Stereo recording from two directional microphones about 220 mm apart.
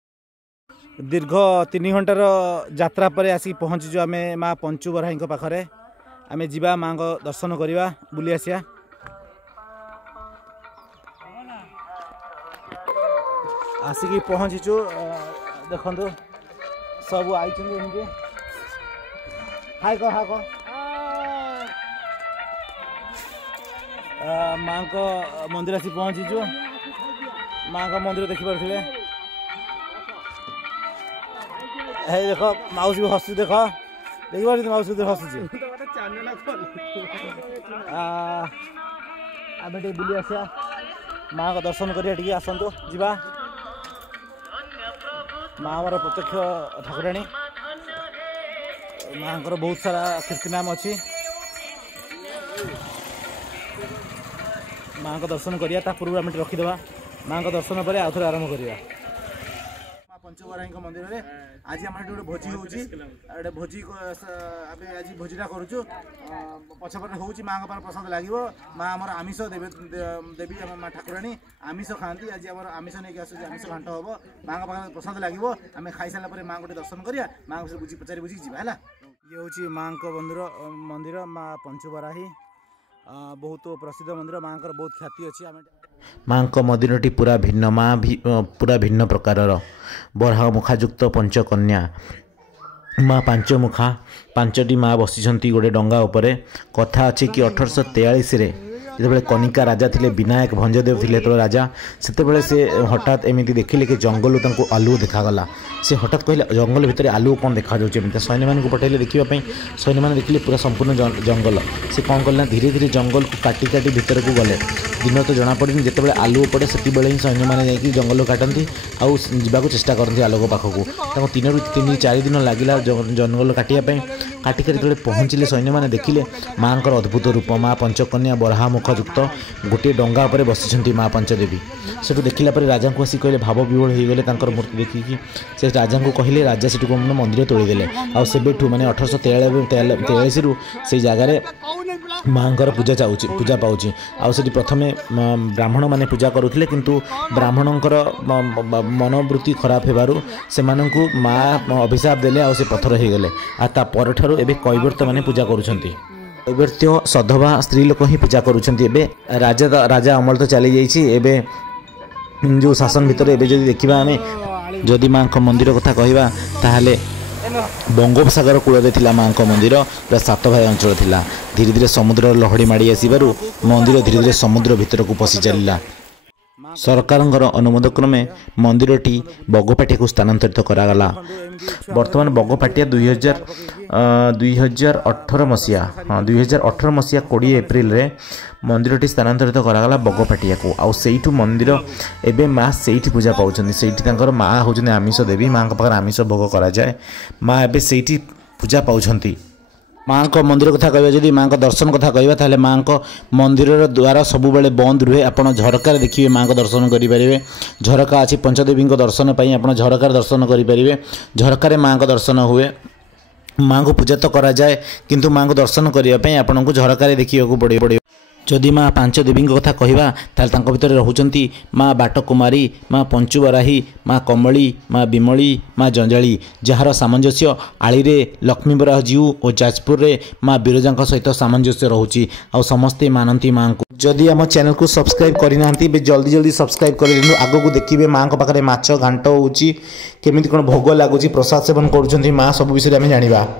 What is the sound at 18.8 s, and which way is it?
Music, 45° left (ahead or behind).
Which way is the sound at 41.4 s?
20° left (ahead or behind).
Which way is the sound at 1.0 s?
Centre (ahead or behind).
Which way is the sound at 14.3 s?
10° left (ahead or behind).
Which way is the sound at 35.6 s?
50° right (ahead or behind).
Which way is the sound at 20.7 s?
Centre (ahead or behind).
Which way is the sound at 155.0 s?
25° left (ahead or behind).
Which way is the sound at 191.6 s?
25° left (ahead or behind).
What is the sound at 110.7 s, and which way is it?
Speech, 25° left (ahead or behind).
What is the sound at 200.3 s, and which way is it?
A man's voice, 35° left (ahead or behind).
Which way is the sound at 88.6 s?
35° left (ahead or behind).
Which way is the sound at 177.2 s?
35° left (ahead or behind).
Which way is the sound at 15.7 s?
10° left (ahead or behind).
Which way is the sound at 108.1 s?
25° left (ahead or behind).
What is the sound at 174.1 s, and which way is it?
Speech, 30° left (ahead or behind).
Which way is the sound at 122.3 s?
30° left (ahead or behind).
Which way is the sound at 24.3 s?
10° left (ahead or behind).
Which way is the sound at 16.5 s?
70° left (ahead or behind).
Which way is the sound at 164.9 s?
35° left (ahead or behind).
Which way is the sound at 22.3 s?
30° left (ahead or behind).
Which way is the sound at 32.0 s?
15° left (ahead or behind).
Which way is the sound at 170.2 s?
30° left (ahead or behind).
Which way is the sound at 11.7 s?
Centre (ahead or behind).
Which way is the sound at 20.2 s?
45° left (ahead or behind).